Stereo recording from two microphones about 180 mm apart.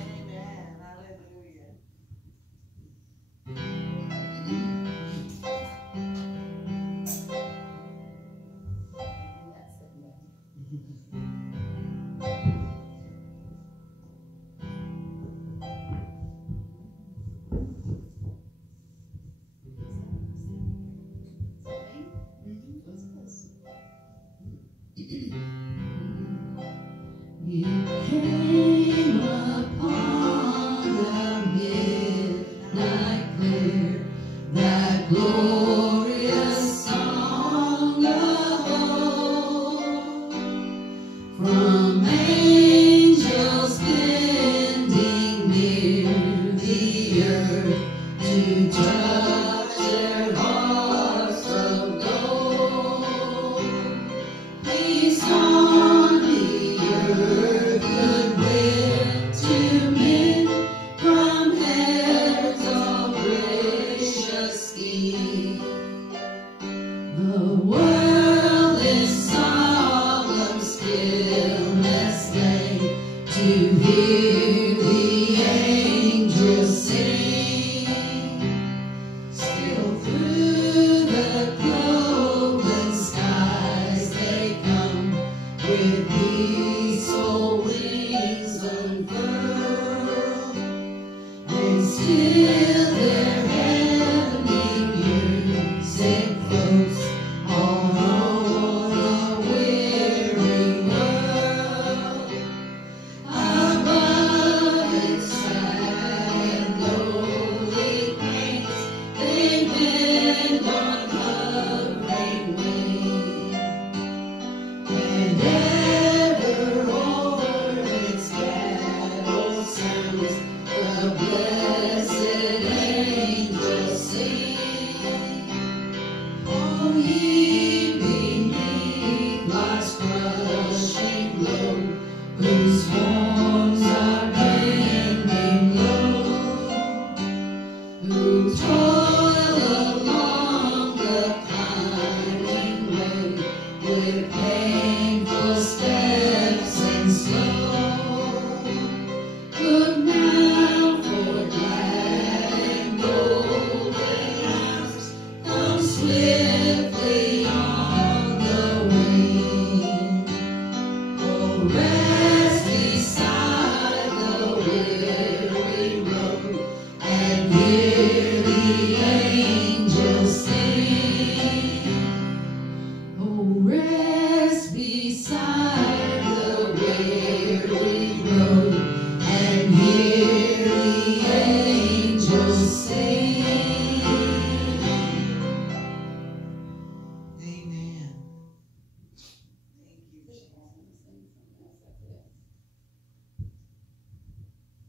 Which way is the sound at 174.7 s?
20° right (ahead or behind).